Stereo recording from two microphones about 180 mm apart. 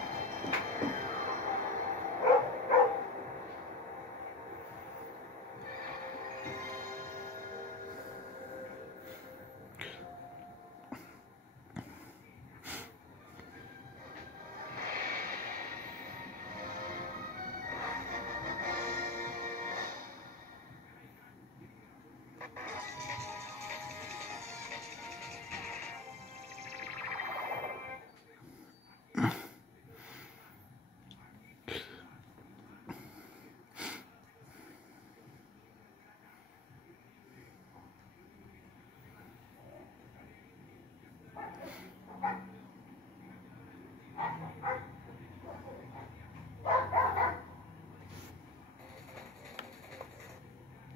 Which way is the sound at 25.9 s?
35° right (ahead or behind).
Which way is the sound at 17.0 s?
50° right (ahead or behind).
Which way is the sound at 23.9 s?
5° left (ahead or behind).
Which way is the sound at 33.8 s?
5° right (ahead or behind).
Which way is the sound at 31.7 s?
Centre (ahead or behind).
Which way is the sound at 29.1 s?
5° right (ahead or behind).